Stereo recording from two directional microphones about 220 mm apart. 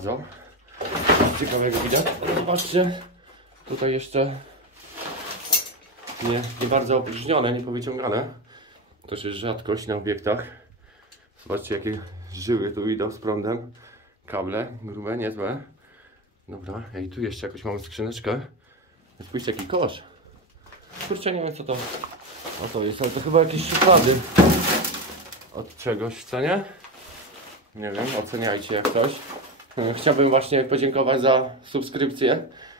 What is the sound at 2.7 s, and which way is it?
Speech, 25° right (ahead or behind).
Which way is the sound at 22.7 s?
25° right (ahead or behind).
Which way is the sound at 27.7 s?
15° right (ahead or behind).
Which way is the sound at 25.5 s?
10° right (ahead or behind).